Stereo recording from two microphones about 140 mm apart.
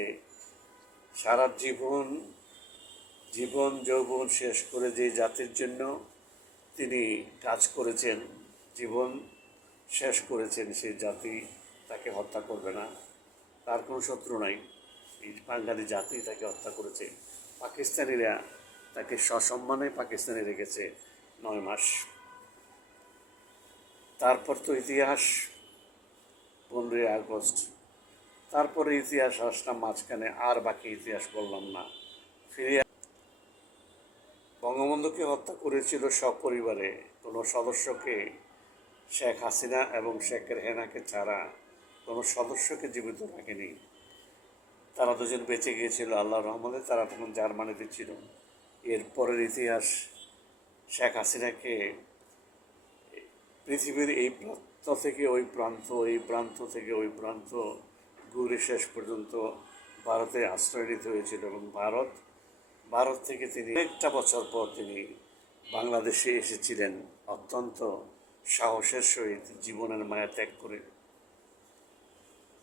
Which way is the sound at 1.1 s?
20° left (ahead or behind).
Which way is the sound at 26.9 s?
15° left (ahead or behind).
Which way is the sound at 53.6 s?
20° left (ahead or behind).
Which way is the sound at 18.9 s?
20° left (ahead or behind).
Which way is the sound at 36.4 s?
20° left (ahead or behind).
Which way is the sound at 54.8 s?
20° left (ahead or behind).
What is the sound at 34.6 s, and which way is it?
Speech, 15° left (ahead or behind).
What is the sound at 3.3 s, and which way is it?
Speech, 20° left (ahead or behind).